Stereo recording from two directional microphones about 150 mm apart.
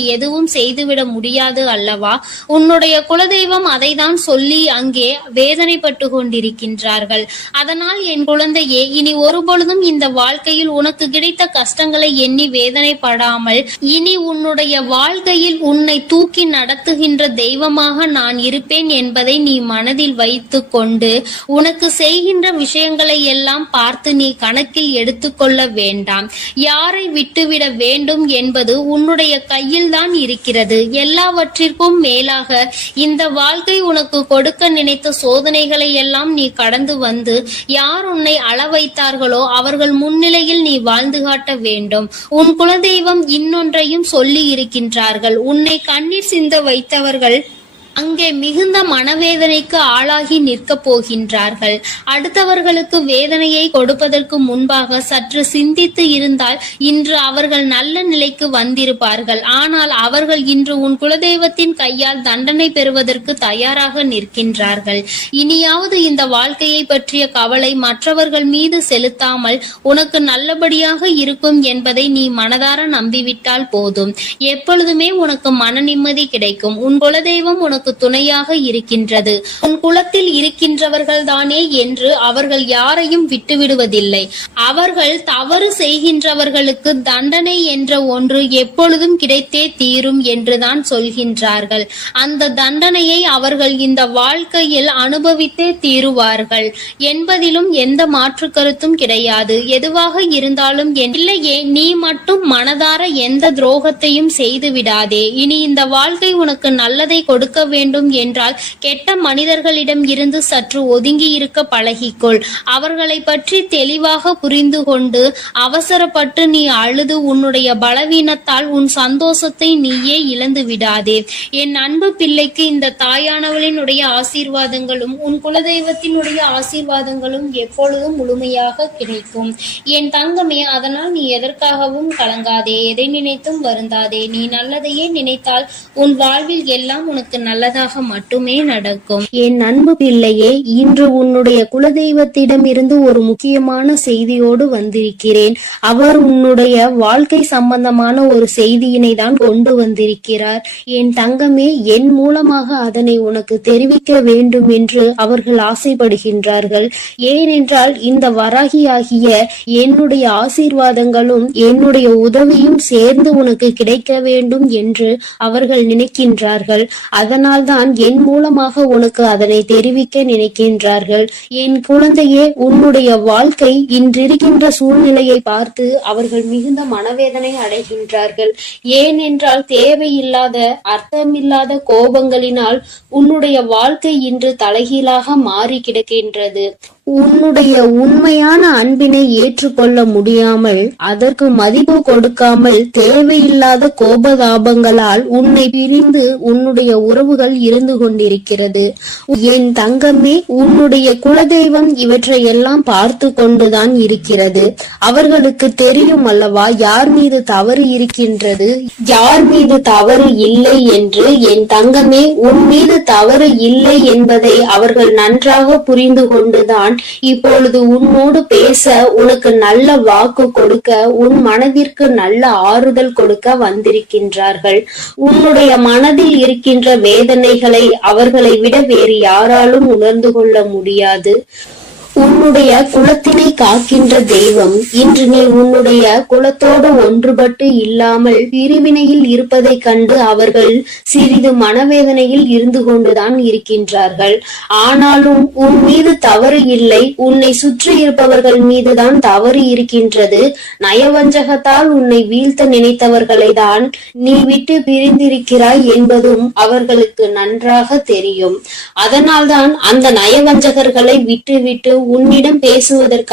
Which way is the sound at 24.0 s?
40° right (ahead or behind).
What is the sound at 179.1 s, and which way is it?
A woman's voice, 40° right (ahead or behind).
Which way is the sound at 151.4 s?
15° right (ahead or behind).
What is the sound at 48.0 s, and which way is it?
A woman's voice, 40° right (ahead or behind).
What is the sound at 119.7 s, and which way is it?
Speech, 40° right (ahead or behind).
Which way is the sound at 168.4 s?
15° right (ahead or behind).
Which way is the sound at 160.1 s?
20° right (ahead or behind).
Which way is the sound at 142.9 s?
15° right (ahead or behind).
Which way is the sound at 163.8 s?
20° right (ahead or behind).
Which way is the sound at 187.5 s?
20° right (ahead or behind).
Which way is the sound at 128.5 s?
60° right (ahead or behind).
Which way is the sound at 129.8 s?
70° right (ahead or behind).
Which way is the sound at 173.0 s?
15° right (ahead or behind).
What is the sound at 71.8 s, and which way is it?
A woman's voice, 40° right (ahead or behind).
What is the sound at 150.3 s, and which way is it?
Speech, 55° right (ahead or behind).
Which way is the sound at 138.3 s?
50° right (ahead or behind).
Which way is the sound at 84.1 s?
45° right (ahead or behind).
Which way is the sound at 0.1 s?
40° right (ahead or behind).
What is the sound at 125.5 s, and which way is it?
A woman's voice, 65° right (ahead or behind).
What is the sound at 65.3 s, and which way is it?
A woman's voice, 35° right (ahead or behind).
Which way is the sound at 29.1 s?
45° right (ahead or behind).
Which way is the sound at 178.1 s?
55° right (ahead or behind).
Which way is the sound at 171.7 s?
25° right (ahead or behind).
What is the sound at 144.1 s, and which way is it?
Speech, 15° right (ahead or behind).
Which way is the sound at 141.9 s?
55° right (ahead or behind).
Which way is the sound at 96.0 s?
35° right (ahead or behind).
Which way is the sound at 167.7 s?
20° right (ahead or behind).